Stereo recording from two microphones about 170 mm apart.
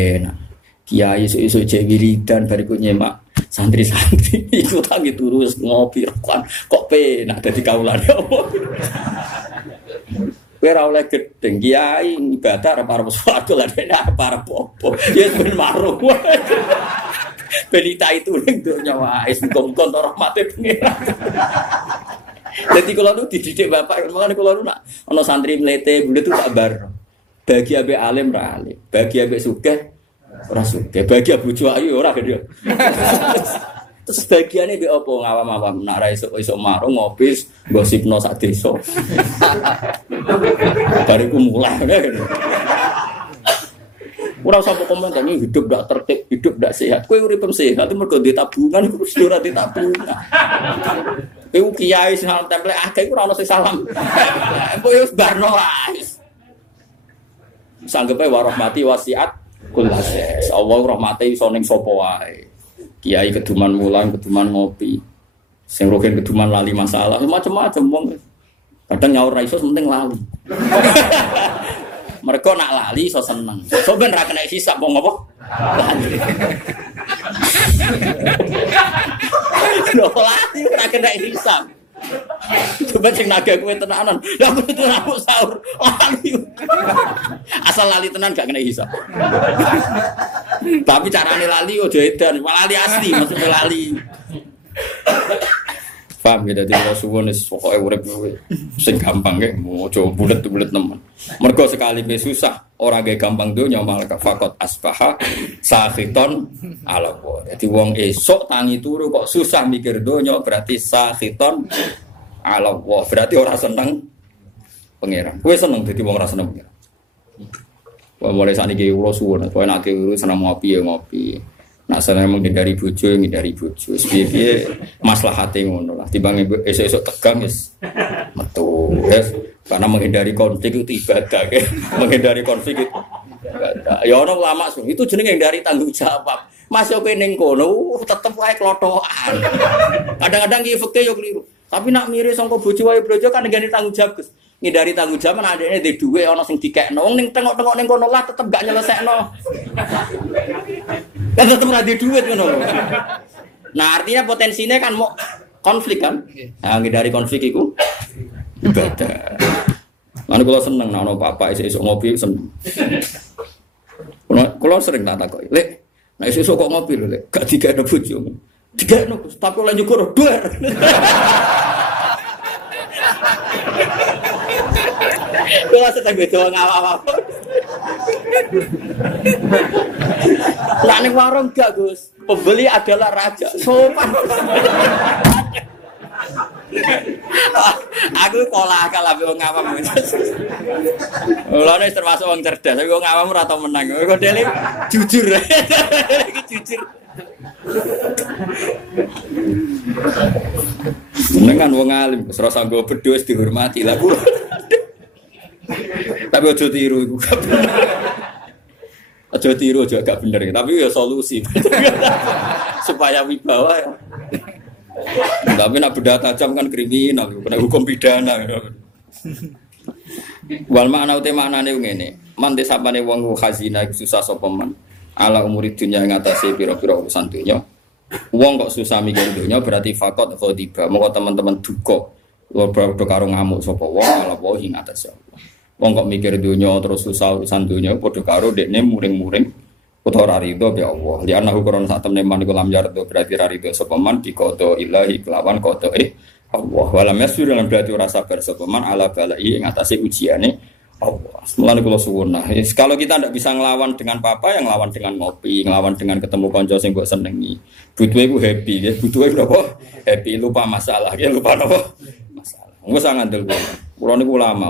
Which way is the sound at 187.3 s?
45° left (ahead or behind).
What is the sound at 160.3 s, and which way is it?
A man's voice, 45° left (ahead or behind).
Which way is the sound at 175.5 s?
45° left (ahead or behind).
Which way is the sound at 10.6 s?
45° left (ahead or behind).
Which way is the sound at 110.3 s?
50° left (ahead or behind).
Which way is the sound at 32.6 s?
45° right (ahead or behind).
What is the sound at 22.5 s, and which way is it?
Speech, 45° left (ahead or behind).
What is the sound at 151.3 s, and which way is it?
A man's voice, 45° left (ahead or behind).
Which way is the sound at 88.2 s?
50° left (ahead or behind).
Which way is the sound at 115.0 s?
50° left (ahead or behind).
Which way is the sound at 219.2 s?
50° right (ahead or behind).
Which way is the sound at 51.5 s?
45° left (ahead or behind).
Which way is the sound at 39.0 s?
50° right (ahead or behind).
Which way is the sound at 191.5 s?
45° left (ahead or behind).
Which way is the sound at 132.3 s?
50° left (ahead or behind).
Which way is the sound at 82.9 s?
45° left (ahead or behind).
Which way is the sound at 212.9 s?
45° left (ahead or behind).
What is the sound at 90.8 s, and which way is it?
Speech, 45° left (ahead or behind).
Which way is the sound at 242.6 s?
45° left (ahead or behind).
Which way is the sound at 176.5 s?
45° left (ahead or behind).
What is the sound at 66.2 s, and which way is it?
Speech, 45° left (ahead or behind).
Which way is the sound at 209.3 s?
45° left (ahead or behind).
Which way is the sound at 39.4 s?
35° right (ahead or behind).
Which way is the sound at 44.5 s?
45° left (ahead or behind).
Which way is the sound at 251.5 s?
45° left (ahead or behind).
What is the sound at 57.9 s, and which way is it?
A man's voice, 45° left (ahead or behind).